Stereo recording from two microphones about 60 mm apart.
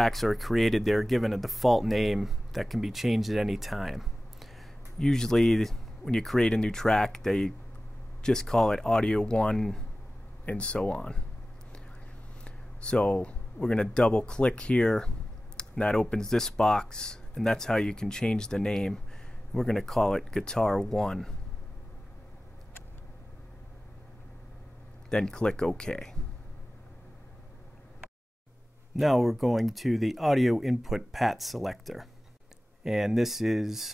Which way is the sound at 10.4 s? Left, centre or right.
Left.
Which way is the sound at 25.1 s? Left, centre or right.
Centre.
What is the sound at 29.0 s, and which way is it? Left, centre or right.
Speech, centre.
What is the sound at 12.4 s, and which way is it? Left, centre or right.
Speech, centre.